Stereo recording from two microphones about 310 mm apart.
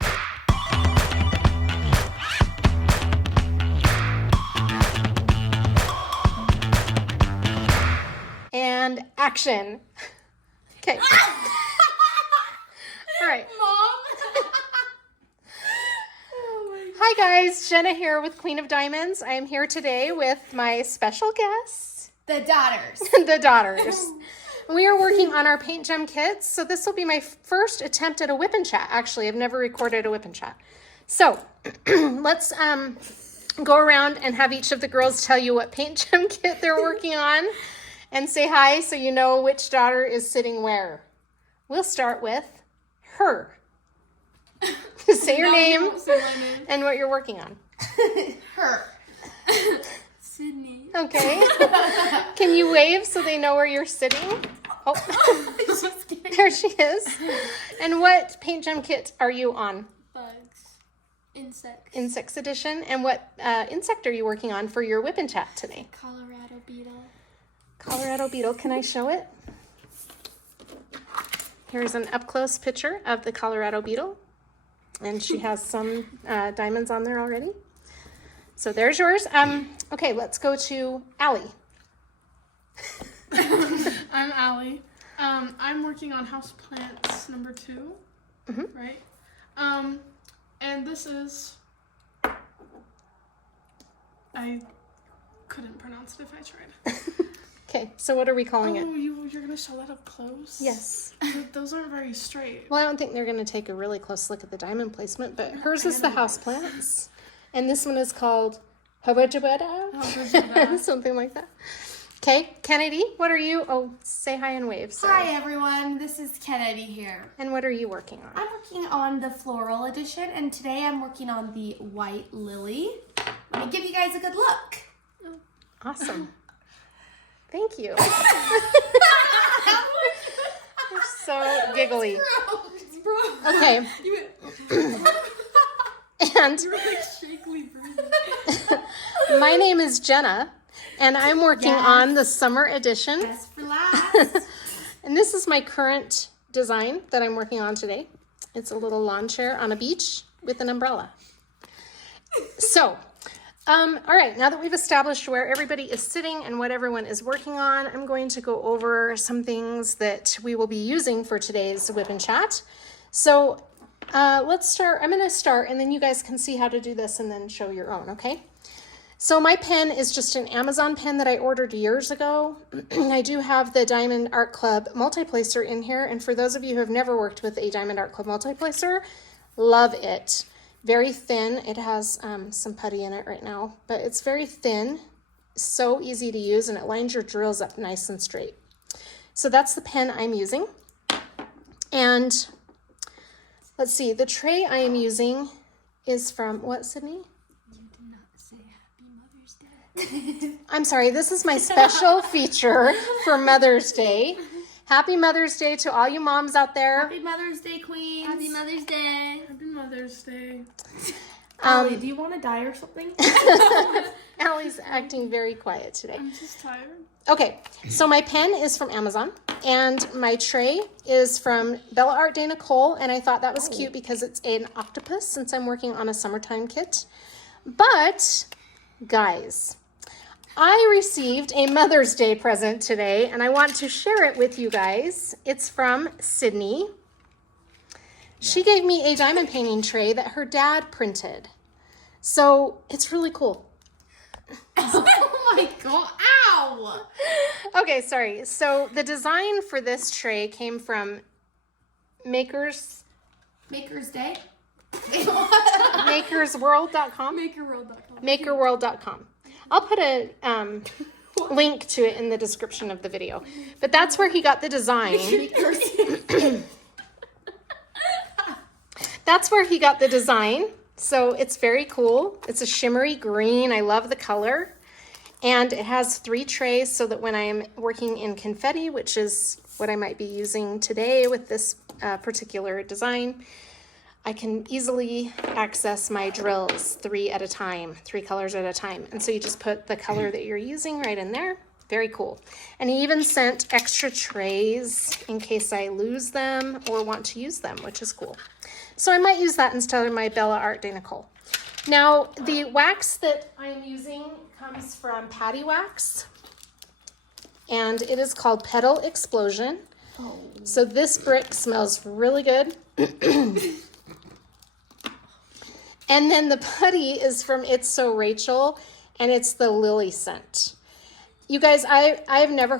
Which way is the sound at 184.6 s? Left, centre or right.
Centre.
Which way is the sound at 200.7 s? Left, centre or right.
Centre.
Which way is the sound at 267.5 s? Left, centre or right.
Right.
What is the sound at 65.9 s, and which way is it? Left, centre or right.
Speech, right.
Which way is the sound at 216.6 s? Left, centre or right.
Left.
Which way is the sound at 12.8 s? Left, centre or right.
Centre.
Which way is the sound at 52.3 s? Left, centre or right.
Centre.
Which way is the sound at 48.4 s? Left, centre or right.
Right.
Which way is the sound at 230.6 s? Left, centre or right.
Centre.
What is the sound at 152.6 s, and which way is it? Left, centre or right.
A woman's voice, left.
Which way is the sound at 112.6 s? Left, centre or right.
Centre.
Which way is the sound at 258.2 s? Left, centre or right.
Centre.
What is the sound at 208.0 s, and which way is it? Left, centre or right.
Child singing, right.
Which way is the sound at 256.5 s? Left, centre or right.
Centre.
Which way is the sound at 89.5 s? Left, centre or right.
Left.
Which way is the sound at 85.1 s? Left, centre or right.
Left.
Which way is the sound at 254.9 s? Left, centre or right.
Right.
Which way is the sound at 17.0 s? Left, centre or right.
Centre.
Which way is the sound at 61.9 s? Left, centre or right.
Centre.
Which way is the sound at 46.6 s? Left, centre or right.
Centre.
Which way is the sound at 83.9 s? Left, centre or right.
Left.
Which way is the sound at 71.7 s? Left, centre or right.
Centre.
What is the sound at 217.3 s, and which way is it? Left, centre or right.
A woman's voice, centre.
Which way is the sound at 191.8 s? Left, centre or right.
Centre.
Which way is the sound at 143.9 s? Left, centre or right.
Left.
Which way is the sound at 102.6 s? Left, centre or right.
Centre.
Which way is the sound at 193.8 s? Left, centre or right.
Centre.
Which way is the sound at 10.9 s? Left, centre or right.
Right.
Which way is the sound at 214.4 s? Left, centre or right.
Centre.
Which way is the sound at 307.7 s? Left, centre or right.
Centre.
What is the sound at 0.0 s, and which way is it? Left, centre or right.
Music, centre.